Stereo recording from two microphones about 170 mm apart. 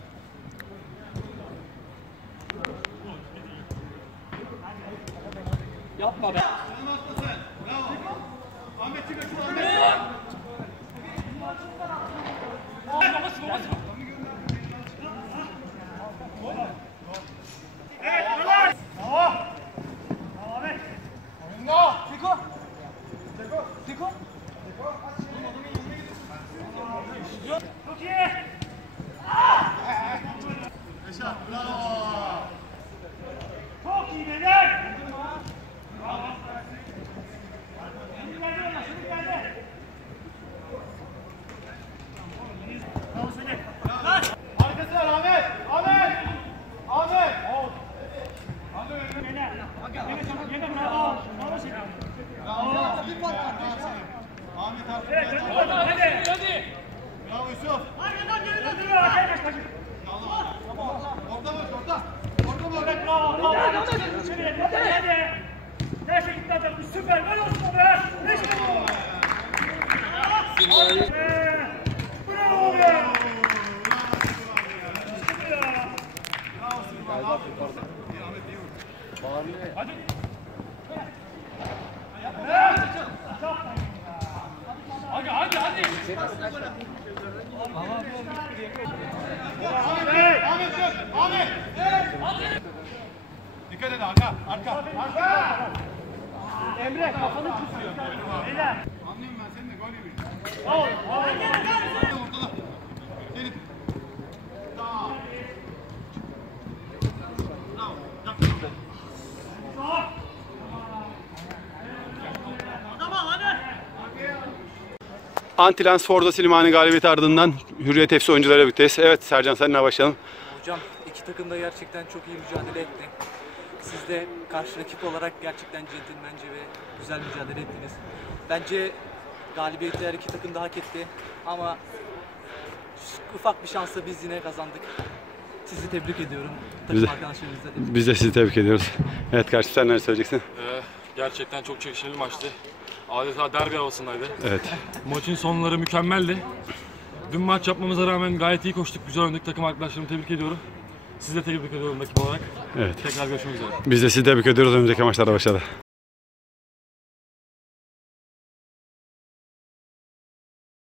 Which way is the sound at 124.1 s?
10° right (ahead or behind).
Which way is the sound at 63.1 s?
40° right (ahead or behind).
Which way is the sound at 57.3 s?
55° right (ahead or behind).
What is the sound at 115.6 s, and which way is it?
Speech, centre (ahead or behind).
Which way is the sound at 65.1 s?
50° right (ahead or behind).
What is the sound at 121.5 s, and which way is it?
Speech, 10° right (ahead or behind).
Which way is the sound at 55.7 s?
30° right (ahead or behind).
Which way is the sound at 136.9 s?
Centre (ahead or behind).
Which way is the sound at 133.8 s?
Centre (ahead or behind).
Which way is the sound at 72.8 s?
55° right (ahead or behind).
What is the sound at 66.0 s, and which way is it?
Basketball bounce, 55° right (ahead or behind).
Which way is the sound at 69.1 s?
55° right (ahead or behind).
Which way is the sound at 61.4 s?
40° right (ahead or behind).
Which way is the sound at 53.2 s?
30° right (ahead or behind).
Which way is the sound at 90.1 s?
55° right (ahead or behind).